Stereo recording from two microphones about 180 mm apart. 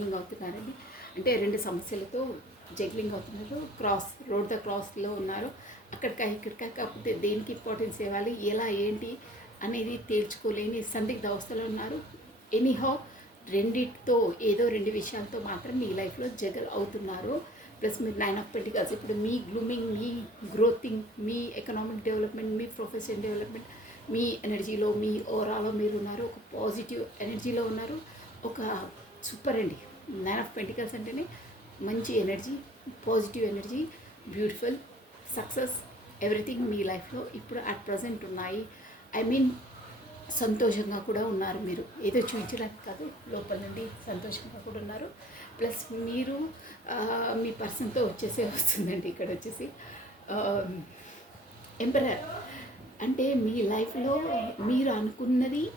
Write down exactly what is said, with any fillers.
అవుతున్నారండి. అంటే రెండు సమస్యలతో జగ్లింగ్ అవుతున్నారు. క్రాస్ రోడ్ ద క్రాస్లో ఉన్నారు. అక్కడికా ఇక్కడికా కాకపోతే దేనికి ఇంపార్టెన్స్ ఇవ్వాలి, ఎలా ఏంటి అనేది తేల్చుకోలేని సందిగ్ధ అవస్థలో ఉన్నారు. ఎనీహౌ రెండిటితో ఏదో రెండు విషయాలతో మాత్రం మీ లైఫ్లో జగల్ అవుతున్నారు. ప్లస్ మీరు నైన్ ఆఫ్ పెంటికల్స్ ఇప్పుడు మీ గ్లూమింగ్, మీ గ్రోతింగ్, మీ ఎకనామిక్ డెవలప్మెంట్, మీ ప్రొఫెషన్ డెవలప్మెంట్, మీ ఎనర్జీలో, మీ ఓరాలో మీరు ఉన్నారు. ఒక పాజిటివ్ ఎనర్జీలో ఉన్నారు. ఒక సూపర్ అండి. నైన్ ఆఫ్ పెంటికల్స్ అంటేనే మంచి energy, positive energy, beautiful, success, everything మీ లైఫ్లో ఇప్పుడు అట్ ప్రజెంట్ ఉన్నాయి. ఐ మీన్ సంతోషంగా కూడా ఉన్నారు. మీరు ఏదో చూపించడానికి కాదు, లోపల నుండి సంతోషంగా కూడా ఉన్నారు. ప్లస్ మీరు మీ పర్సన్తో వచ్చేసే వస్తుందండి. ఇక్కడ వచ్చేసి ఎంపరర్ అంటే మీ లైఫ్లో మీరు అనుకున్నది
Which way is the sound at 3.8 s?
45° left (ahead or behind).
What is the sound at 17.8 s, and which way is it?
Speech, 45° left (ahead or behind).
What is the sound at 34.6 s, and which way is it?
Speech, 45° left (ahead or behind).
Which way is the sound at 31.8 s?
45° left (ahead or behind).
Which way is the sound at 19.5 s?
40° left (ahead or behind).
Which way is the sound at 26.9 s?
45° left (ahead or behind).